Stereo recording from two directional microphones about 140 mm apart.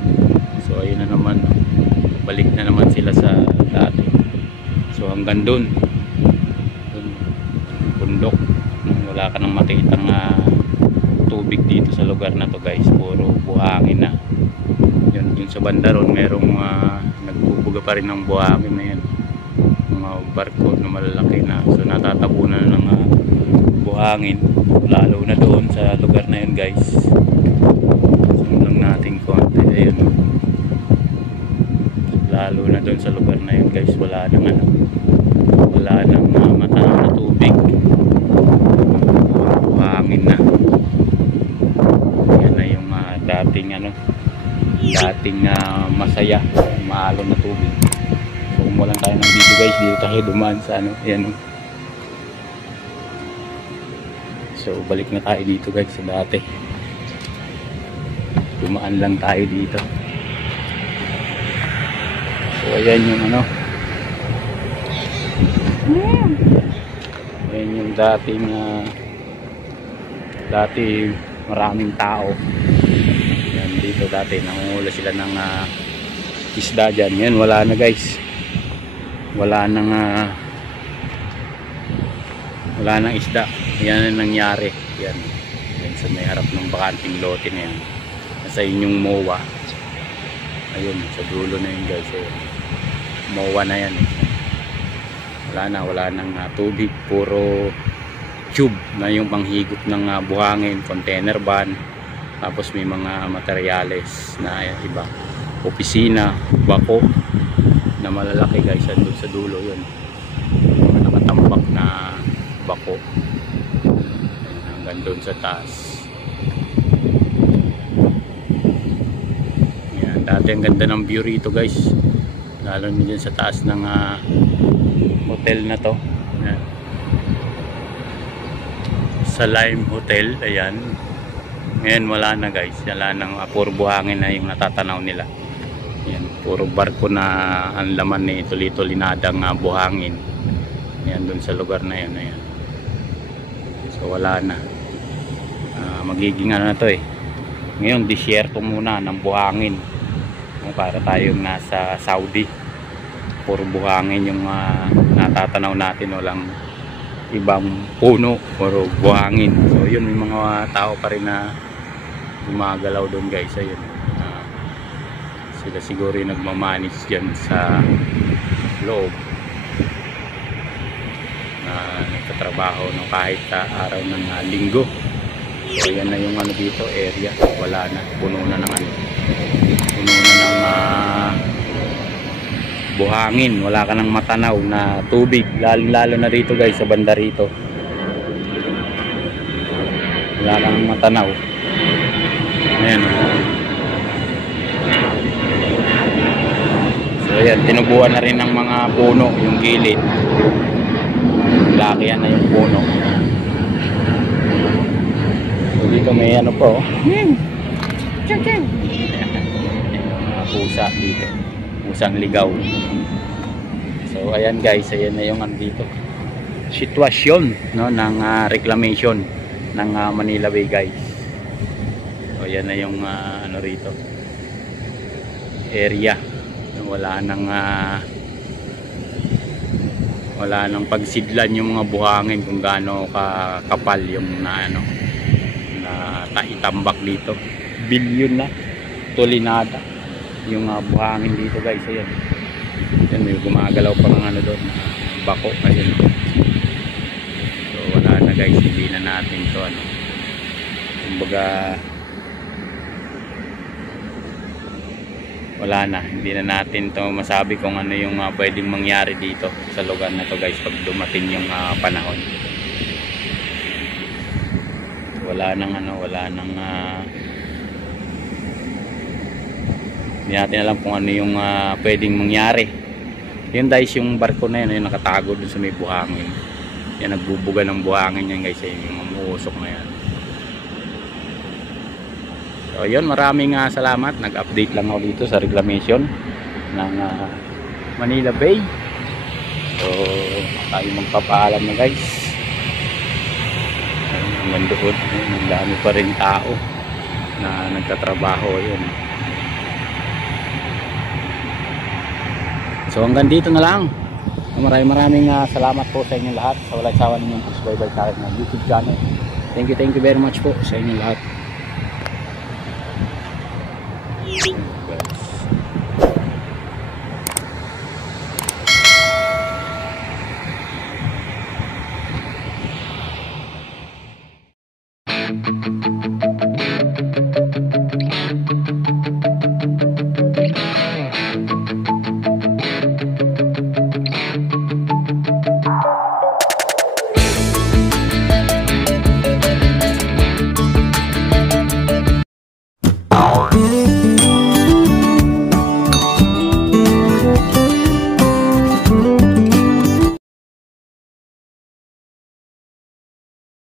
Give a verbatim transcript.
So ayun na naman, balik na naman sila sa dati. So hanggang dun, dun bundok, wala ka nang makitang uh, tubig dito sa lugar na to guys, puro buhangin na. Yun, yun sa banda ron merong uh, nagbubuga pa rin ng buhangin na yan, mga barko na malalaki na. So natatabunan ng uh, buhangin, lalo na doon sa lugar na yun guys. Zoom lang natin konti, ayun, lalo na doon sa lugar na yun guys, wala nang ano, wala nang uh, mataas na tubig, buhangin na. Yan na yung uh, dating ano, dating uh, masaya, maalon na tubig. So kumuha lang tayo ng video guys, dito tayo dumaan sa ano, yan. So balik na tayo dito guys sa dati, dumaan lang tayo dito. So ayan yung ano, ayan yung dating uh, dati maraming tao. Yan dito dati nangungula sila ng uh, isda dyan. Yan wala na guys, wala nang uh, wala nang isda. Yan ang nangyari. Yan, yan sa may harap ng bakanting lote na yan, nasa inyong M O A. Ayun sa dulo na yun guys, ayun. M O A na yan eh. Wala na, wala nang uh, tubig, puro tube na yung panghigop ng uh, buhangin, container van, tapos may mga materyales na uh, iba, opisina, bako na malalaki guys, andun sa dulo yun, mga nakatambak na bako hanggang doon sa taas. Yan, dati ang ganda ng view rito guys, lalo na dyan sa taas ng uh, hotel na to. Yan, sa Lime Hotel. Ayan, ngayon wala na guys, wala nang uh, puro buhangin na yung natatanaw nila. Yan, puro barko na ang laman ni tuloy-tulinadang uh, buhangin. Yan doon sa lugar na yun. Ayan, so wala na, uh, magiging ano na to eh ngayon, disyerto muna ng buhangin. Para tayong nasa Saudi, puro buhangin yung uh, natatanaw natin, walang ibang puno, puro buhangin. So yun, may mga tao pa rin na gumagalaw doon guys. Ayun, uh, sila siguro yung nagmamanage dyan sa loob, na uh, nagtatrabaho no, kahit uh, araw ng uh, linggo. So yan na yung ano dito, area, wala na, puno na ng ano, puno na ng uh, buhangin, wala ka ng matanaw na tubig, lalo, lalo na dito guys sa banda rito, wala kang matanaw. Ayan. So ayan, tinubuan na rin ng mga puno yung gilid, laki yan na yung puno. So dito may ano po, hmm. Ayan, mga pusa dito, pusang ligaw. So ayan guys, ayan na yung andito sitwasyon, no, ng uh, reclamation ng uh, Manila Bay guys. So ayan na yung uh, ano rito area, wala nang uh, wala nang pagsidlan yung mga buhangin kung gaano ka kapal yung na ano na taitambak dito. Bilyon na tulinada yung uh, buhangin dito guys. Ayan, ayan may gumagalaw pa ng ano doon, bako. Ayan, so wala na guys, hindi na natin to ano, kumbaga wala na, hindi na natin to masabi kung ano yung uh, pwedeng mangyari dito sa lugar na to guys pag dumating yung uh, panahon. Wala nang ano, wala nang uh, hindi natin alam kung ano yung uh, pwedeng mangyari. Yun guys, yung barko na yun, yung nakatago dun sa may buhangin, yan, nagbubuga ng buhangin yan guys, yung umuusok na yan. So yun, maraming uh, salamat. Nag-update lang ako dito sa reclamation ng uh, Manila Bay. So tayo magpapaalam na guys. Ang mandood, ang dami pa rin tao na nagtatrabaho. Yun. So hanggang dito na lang. Maraming maraming uh, salamat po sa inyong lahat, sa walang sawa ninyong subscribe sa akin ng YouTube channel. Thank you, thank you very much po sa inyong lahat.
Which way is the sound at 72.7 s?
35° left (ahead or behind).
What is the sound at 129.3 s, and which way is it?
Speech, 5° left (ahead or behind).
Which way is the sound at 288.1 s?
10° left (ahead or behind).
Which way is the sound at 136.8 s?
25° right (ahead or behind).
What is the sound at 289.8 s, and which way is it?
Speech, 5° right (ahead or behind).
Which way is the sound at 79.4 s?
15° left (ahead or behind).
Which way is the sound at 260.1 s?
40° left (ahead or behind).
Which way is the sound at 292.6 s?
55° left (ahead or behind).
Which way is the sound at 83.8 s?
Centre (ahead or behind).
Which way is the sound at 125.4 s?
20° right (ahead or behind).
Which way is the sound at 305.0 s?
60° right (ahead or behind).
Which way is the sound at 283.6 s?
25° right (ahead or behind).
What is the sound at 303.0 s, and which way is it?
Speech, 10° right (ahead or behind).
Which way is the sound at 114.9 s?
35° right (ahead or behind).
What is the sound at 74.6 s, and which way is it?
Speech, 60° left (ahead or behind).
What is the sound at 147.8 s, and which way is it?
Speech, 15° left (ahead or behind).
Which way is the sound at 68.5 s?
25° right (ahead or behind).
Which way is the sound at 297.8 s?
5° right (ahead or behind).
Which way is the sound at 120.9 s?
Centre (ahead or behind).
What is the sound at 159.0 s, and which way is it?
Speech, 5° left (ahead or behind).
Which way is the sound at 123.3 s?
30° right (ahead or behind).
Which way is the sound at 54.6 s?
10° left (ahead or behind).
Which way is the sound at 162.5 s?
10° right (ahead or behind).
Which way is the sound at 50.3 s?
20° left (ahead or behind).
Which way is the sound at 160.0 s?
10° right (ahead or behind).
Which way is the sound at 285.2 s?
15° left (ahead or behind).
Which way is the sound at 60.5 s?
55° left (ahead or behind).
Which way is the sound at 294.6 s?
40° left (ahead or behind).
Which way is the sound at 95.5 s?
5° right (ahead or behind).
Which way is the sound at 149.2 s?
20° right (ahead or behind).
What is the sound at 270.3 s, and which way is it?
Speech, 5° right (ahead or behind).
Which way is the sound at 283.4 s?
5° right (ahead or behind).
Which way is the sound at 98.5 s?
Centre (ahead or behind).